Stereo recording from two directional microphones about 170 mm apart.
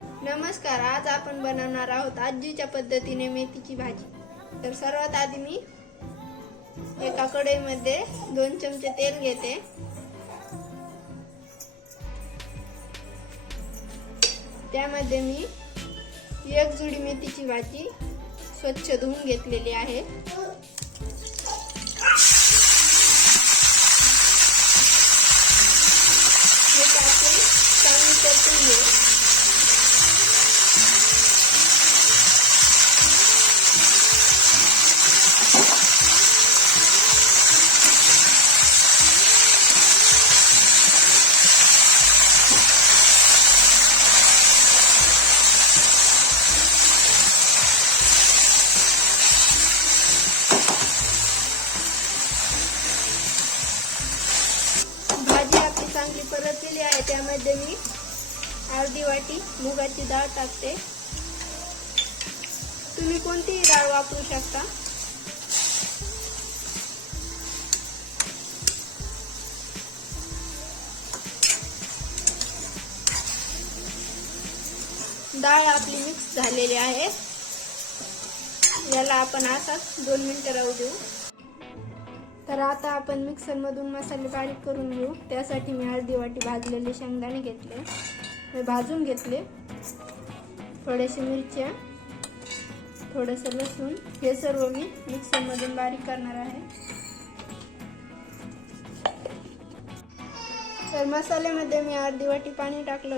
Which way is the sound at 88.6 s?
5° left (ahead or behind).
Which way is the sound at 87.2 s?
5° left (ahead or behind).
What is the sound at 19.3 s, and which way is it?
A woman's voice, 50° left (ahead or behind).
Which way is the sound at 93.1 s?
15° left (ahead or behind).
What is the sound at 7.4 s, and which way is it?
A woman's voice, 50° left (ahead or behind).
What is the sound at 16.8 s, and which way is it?
Music, centre (ahead or behind).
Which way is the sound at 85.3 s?
15° left (ahead or behind).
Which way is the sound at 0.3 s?
55° left (ahead or behind).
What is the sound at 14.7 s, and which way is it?
A woman's voice, 55° left (ahead or behind).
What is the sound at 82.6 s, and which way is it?
A woman's voice, 10° left (ahead or behind).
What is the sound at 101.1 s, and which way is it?
A woman's voice, 15° left (ahead or behind).